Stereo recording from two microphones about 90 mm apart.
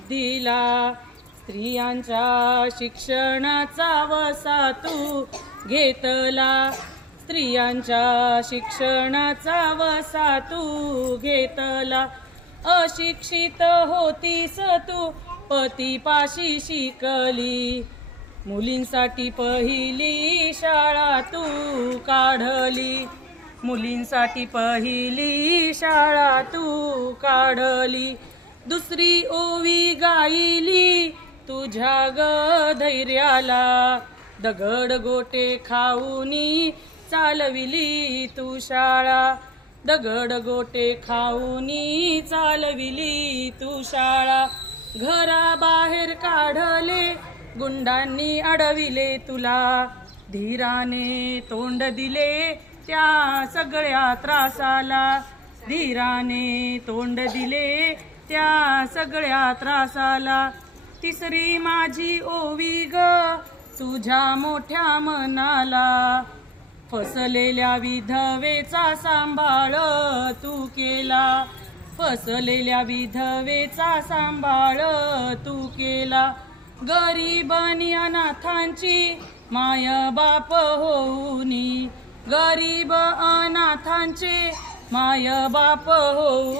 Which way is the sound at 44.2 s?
90° right.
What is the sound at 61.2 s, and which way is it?
Speech, 20° right (ahead or behind).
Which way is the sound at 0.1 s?
60° right (ahead or behind).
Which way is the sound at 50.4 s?
35° right (ahead or behind).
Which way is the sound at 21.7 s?
70° right (ahead or behind).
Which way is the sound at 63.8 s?
45° right (ahead or behind).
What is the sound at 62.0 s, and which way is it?
Music, 30° right (ahead or behind).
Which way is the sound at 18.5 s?
65° right (ahead or behind).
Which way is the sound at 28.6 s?
55° right (ahead or behind).